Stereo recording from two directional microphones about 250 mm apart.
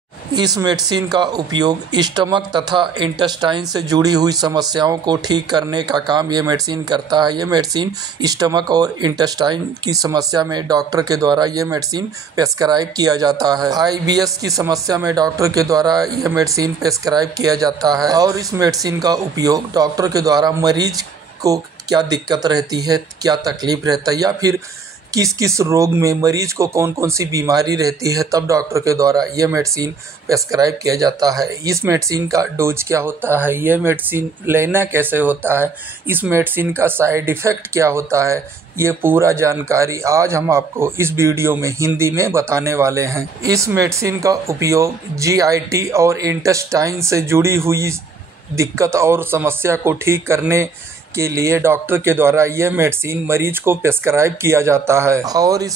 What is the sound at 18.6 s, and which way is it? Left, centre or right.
Speech, centre.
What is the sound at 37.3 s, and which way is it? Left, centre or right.
Speech, centre.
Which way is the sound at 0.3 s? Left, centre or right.
Centre.